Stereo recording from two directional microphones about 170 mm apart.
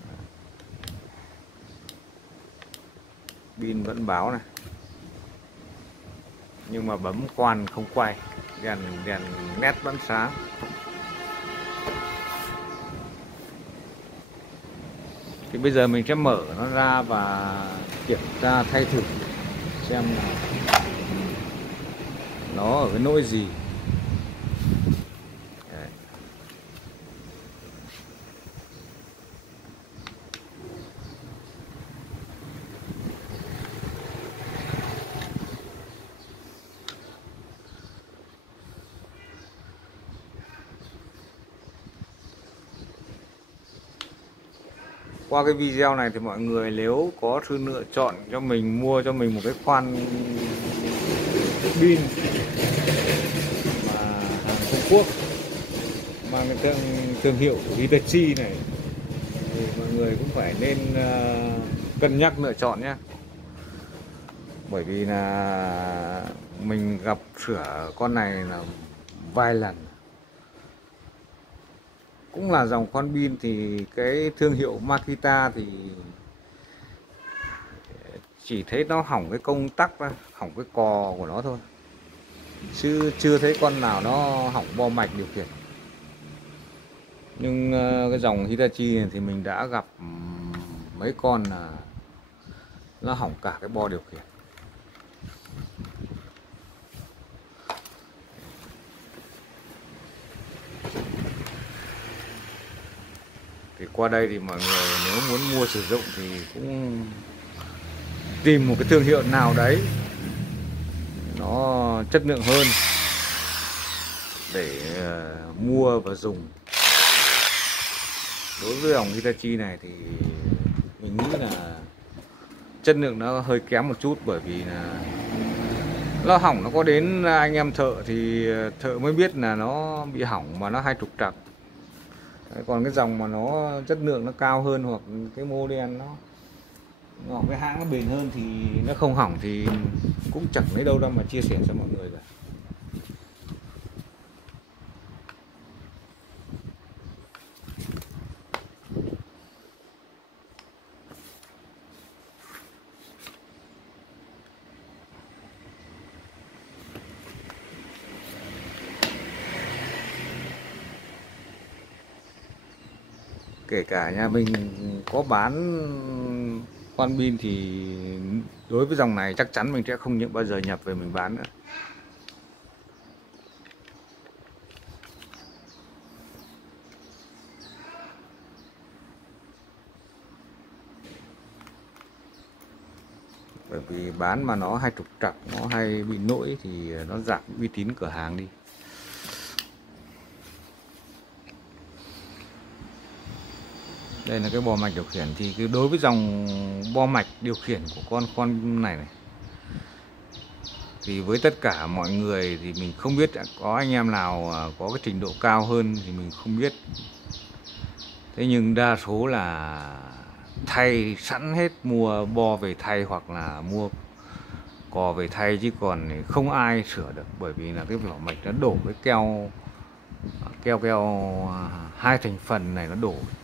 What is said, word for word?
Pin vẫn báo này, nhưng mà bấm quan không quay, đèn đèn led vẫn sáng. Thì bây giờ mình sẽ mở nó ra và kiểm tra thay thử xem là nó ở cái lỗi gì. Đấy. Qua cái video này thì mọi người nếu có sự lựa chọn cho mình, mua cho mình một cái khoan pin mà hàng Trung Quốc mà người ta thương hiệu của Hitachi này thì mọi người cũng phải nên uh, cân nhắc lựa chọn nhé. Bởi vì là mình gặp sửa con này là vài lần, cũng là dòng khoan pin thì cái thương hiệu Makita thì chỉ thấy nó hỏng cái công tắc, hỏng cái cò của nó thôi, chứ chưa thấy con nào nó hỏng bo mạch điều khiển. Nhưng cái dòng Hitachi này thì mình đã gặp mấy con là nó hỏng cả cái bo điều khiển. Thì qua đây thì mọi người nếu muốn mua sử dụng thì cũng tìm một cái thương hiệu nào đấy nó chất lượng hơn để uh, mua và dùng. Đối với dòng Hitachi này thì mình nghĩ là chất lượng nó hơi kém một chút, bởi vì là nó hỏng nó có đến anh em thợ thì thợ mới biết là nó bị hỏng mà nó hay trục trặc. Còn cái dòng mà nó chất lượng nó cao hơn hoặc cái model nó hoặc cái hãng nó bền hơn thì nó không hỏng thì cũng chẳng lấy đâu ra mà chia sẻ cho mọi người cả. Kể cả nhà mình có bán khoan pin thì đối với dòng này chắc chắn mình sẽ không những bao giờ nhập về mình bán nữa. Bởi vì bán mà nó hay trục trặc, nó hay bị lỗi thì nó giảm uy tín cửa hàng đi. Đây là cái bo mạch điều khiển, thì đối với dòng bo mạch điều khiển của con khoan này này thì với tất cả mọi người thì mình không biết có anh em nào có cái trình độ cao hơn thì mình không biết. Thế nhưng đa số là thay sẵn hết, mua bo về thay hoặc là mua cò về thay, chứ còn không ai sửa được, bởi vì là cái vỏ mạch nó đổ cái keo keo keo hai thành phần này nó đổ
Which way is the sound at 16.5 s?
20° left (ahead or behind).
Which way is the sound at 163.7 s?
20° left (ahead or behind).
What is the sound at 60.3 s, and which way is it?
Speech, 60° left (ahead or behind).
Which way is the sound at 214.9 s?
5° right (ahead or behind).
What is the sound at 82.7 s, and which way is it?
Speech, 20° right (ahead or behind).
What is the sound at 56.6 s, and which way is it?
Speech, 50° left (ahead or behind).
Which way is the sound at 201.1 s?
5° right (ahead or behind).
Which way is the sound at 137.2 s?
40° right (ahead or behind).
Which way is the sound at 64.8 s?
15° right (ahead or behind).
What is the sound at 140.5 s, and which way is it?
Speech, 30° left (ahead or behind).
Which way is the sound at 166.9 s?
30° right (ahead or behind).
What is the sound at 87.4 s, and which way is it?
Speech, 35° right (ahead or behind).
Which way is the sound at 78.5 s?
10° left (ahead or behind).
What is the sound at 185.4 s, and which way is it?
Speech, 10° left (ahead or behind).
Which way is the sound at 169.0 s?
10° right (ahead or behind).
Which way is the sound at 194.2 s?
15° right (ahead or behind).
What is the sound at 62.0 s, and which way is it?
Speech, 45° left (ahead or behind).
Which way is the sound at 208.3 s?
5° right (ahead or behind).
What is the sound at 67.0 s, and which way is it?
Speech, 15° left (ahead or behind).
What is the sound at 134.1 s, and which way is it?
Speech, 20° right (ahead or behind).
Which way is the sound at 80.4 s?
10° right (ahead or behind).